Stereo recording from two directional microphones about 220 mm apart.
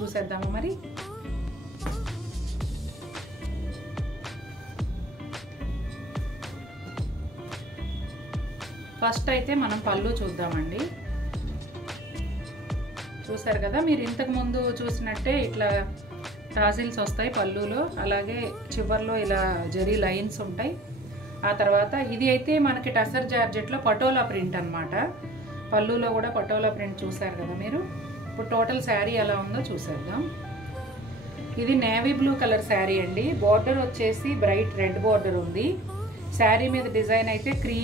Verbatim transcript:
చూసేద్దామా మరి. ఫస్ట్ అయితే మనం పళ్ళు చూద్దామండి. చూసారు కదా, మీరు ఇంతకు ముందు చూసినట్టే ఇట్లా టాజిల్స్ వస్తాయి పళ్ళులో, అలాగే చివర్లో ఇలా జరీ లైన్స్ ఉంటాయి. ఆ తర్వాత ఇది అయితే మనకి టసర్ జార్జెట్లో పటోలా ప్రింట్ అనమాట. పళ్ళులో కూడా పటోలా ప్రింట్ చూసారు కదా మీరు. ఇప్పుడు టోటల్ శారీ ఎలా ఉందో చూసేద్దాం. ఇది నేవీ బ్లూ కలర్ శారీ అండి. బార్డర్ వచ్చేసి బ్రైట్ రెడ్ బార్డర్ ఉంది. శారీ మీద డిజైన్ అయితే క్రీమ్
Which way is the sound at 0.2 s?
45° right (ahead or behind).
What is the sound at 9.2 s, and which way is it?
A woman's voice, 45° right (ahead or behind).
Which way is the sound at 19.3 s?
45° right (ahead or behind).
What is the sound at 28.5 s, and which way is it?
A woman's voice, 45° right (ahead or behind).